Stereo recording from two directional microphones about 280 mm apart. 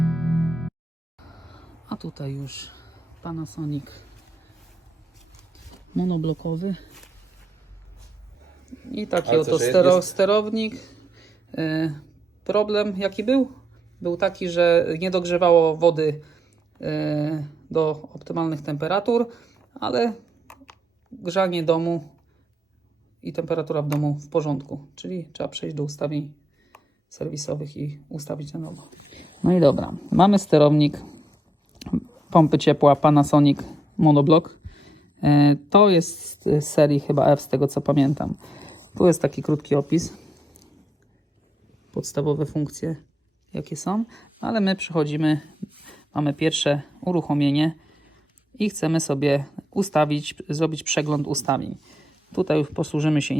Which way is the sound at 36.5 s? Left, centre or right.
Centre.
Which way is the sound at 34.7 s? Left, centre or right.
Left.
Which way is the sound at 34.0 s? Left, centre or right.
Left.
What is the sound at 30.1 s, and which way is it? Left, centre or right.
Speech, centre.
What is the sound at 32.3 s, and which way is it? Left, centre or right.
Speech, centre.